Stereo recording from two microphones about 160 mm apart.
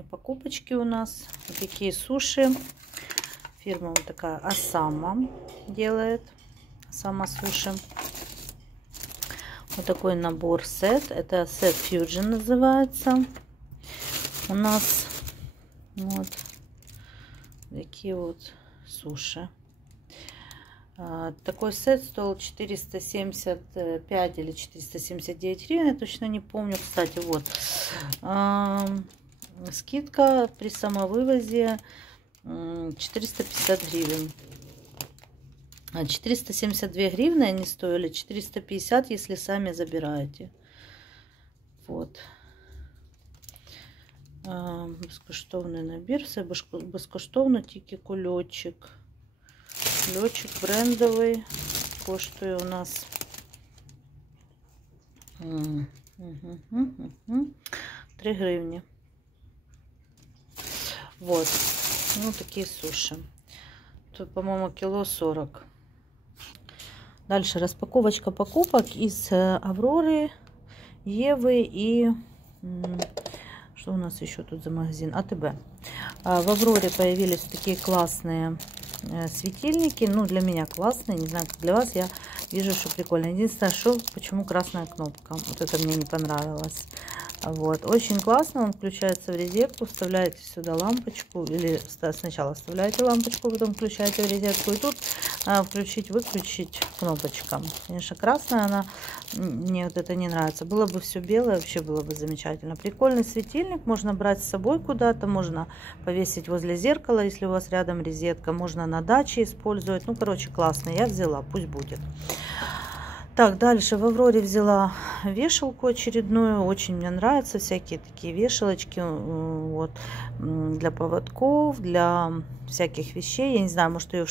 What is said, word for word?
Покупочки у нас вот такие суши. Фирма вот такая Осама делает. Осама суши. Вот такой набор сет. Это сет Fusion называется. У нас вот такие вот суши. Такой сет стоил четыреста семьдесят пять или четыреста семьдесят девять гривен, я точно не помню. Кстати, вот скидка при самовывозе четыреста пятьдесят гривен. четыреста семьдесят две гривны они стоили, четыреста пятьдесят, если сами забираете. Вот. Безкоштовний набір, все безкоштовно, тільки кульочок. Кульочок брендовий, коштує у нас три гривні. Вот, ну такие суши. Тут, по-моему, кило сорок. Дальше распаковочка покупок из Авроры, Евы и... Что у нас еще тут за магазин? АТБ. В Авроре появились такие классные светильники. Ну, для меня классные. Не знаю, как для вас. Я вижу, что прикольно. Единственное, что, почему красная кнопка. Вот это мне не понравилось. Вот. Очень классно. Он включается в розетку. Вставляете сюда лампочку. Или сначала вставляете лампочку, потом включаете в розетку. И тут включить-выключить кнопочка. Конечно, красная она. Мне вот это не нравится. Было бы все белое, вообще было бы замечательно. Прикольный светильник. Можно брать с собой куда-то. Можно повесить возле зеркала, если у вас рядом розетка. Можно на даче использовать. Ну, короче, классный. Я взяла. Пусть будет. Так, дальше в Авроре взяла вешалку очередную. Очень мне нравятся всякие такие вешалочки. Вот, для поводков, для всяких вещей. Я не знаю, может, ее в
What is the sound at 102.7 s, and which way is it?
Speech, 5° right (ahead or behind).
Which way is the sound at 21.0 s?
15° right (ahead or behind).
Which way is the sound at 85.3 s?
15° left (ahead or behind).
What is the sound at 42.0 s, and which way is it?
Speech, 5° right (ahead or behind).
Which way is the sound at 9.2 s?
5° left (ahead or behind).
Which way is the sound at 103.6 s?
10° left (ahead or behind).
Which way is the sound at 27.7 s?
5° right (ahead or behind).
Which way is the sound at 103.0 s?
5° left (ahead or behind).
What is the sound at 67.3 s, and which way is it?
Speech, 25° left (ahead or behind).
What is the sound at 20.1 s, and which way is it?
Typing, 5° right (ahead or behind).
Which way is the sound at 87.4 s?
Centre (ahead or behind).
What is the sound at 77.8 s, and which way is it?
Speech, 5° left (ahead or behind).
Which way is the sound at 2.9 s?
60° left (ahead or behind).